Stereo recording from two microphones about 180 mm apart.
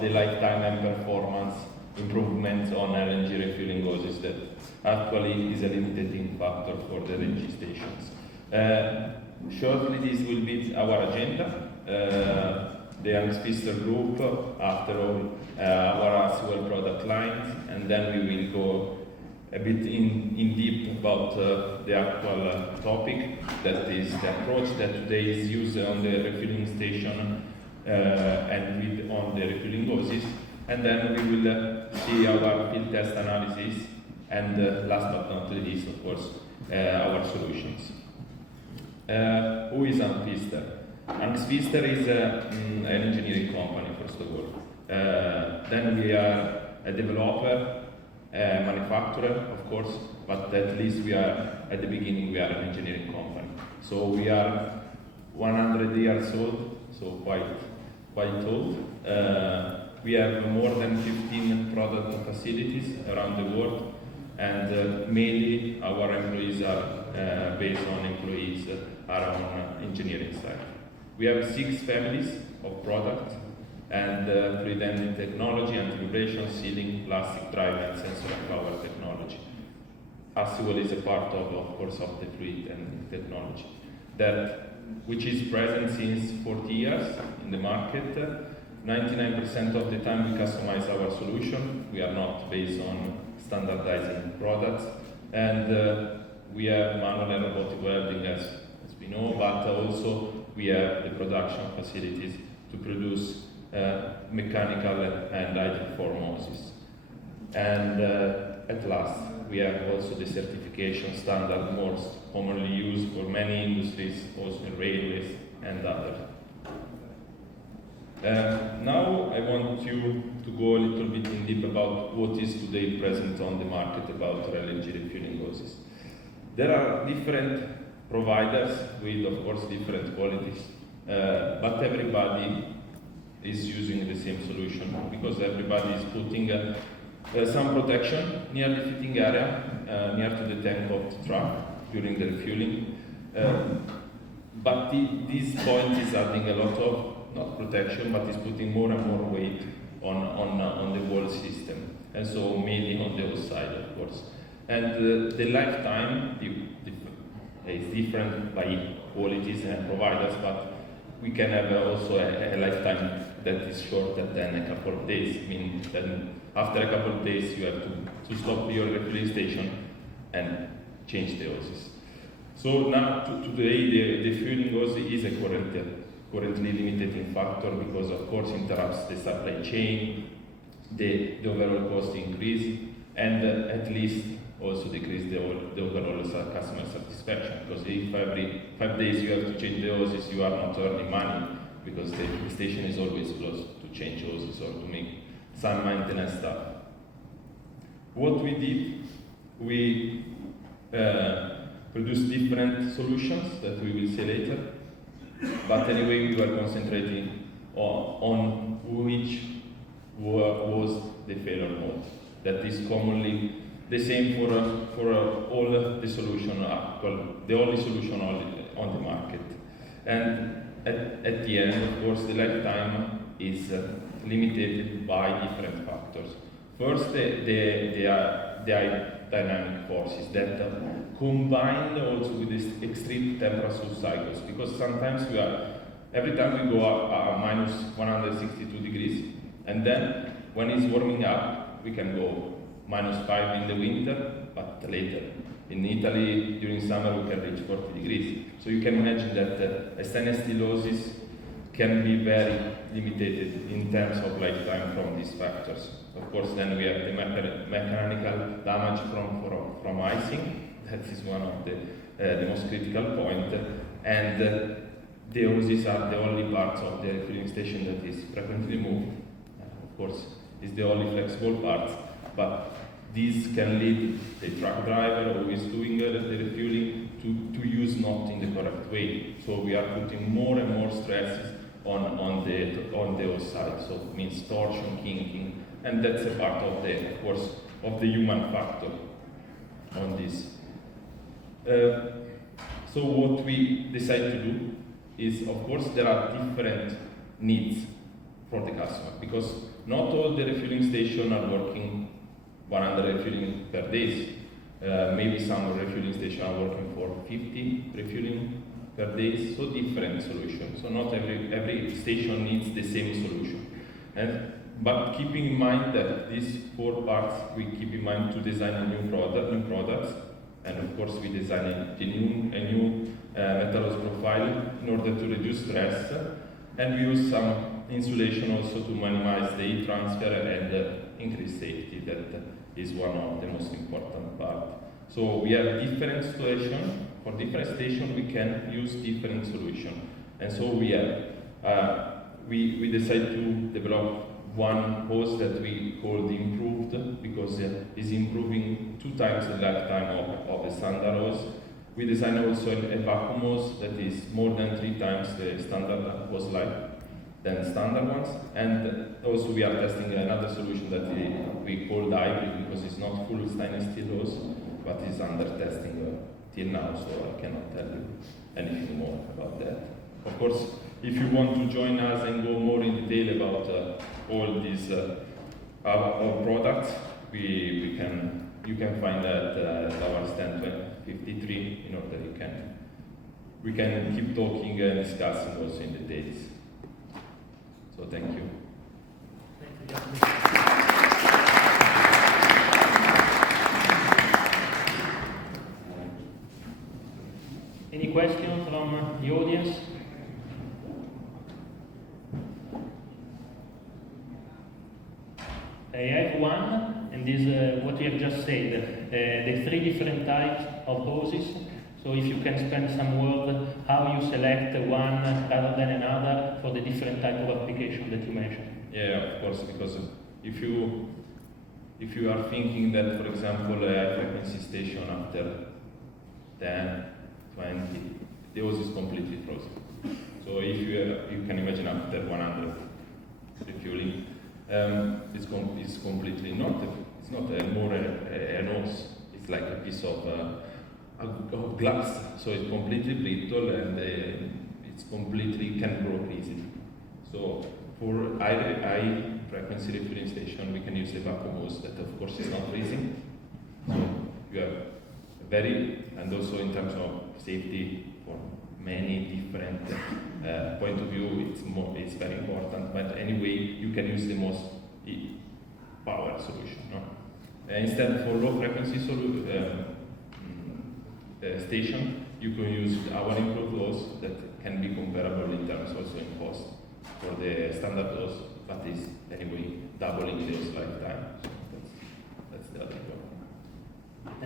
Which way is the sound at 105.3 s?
50° left (ahead or behind).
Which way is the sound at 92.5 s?
50° left (ahead or behind).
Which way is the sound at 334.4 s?
50° left (ahead or behind).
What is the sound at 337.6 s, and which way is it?
A man's voice, 45° left (ahead or behind).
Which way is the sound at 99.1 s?
50° left (ahead or behind).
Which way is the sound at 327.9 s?
50° left (ahead or behind).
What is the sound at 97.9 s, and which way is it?
A man's voice, 50° left (ahead or behind).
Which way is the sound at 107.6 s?
50° left (ahead or behind).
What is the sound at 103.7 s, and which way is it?
A man's voice, 50° left (ahead or behind).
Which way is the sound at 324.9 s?
50° left (ahead or behind).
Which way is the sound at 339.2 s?
50° left (ahead or behind).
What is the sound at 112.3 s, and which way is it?
A man's voice, 45° left (ahead or behind).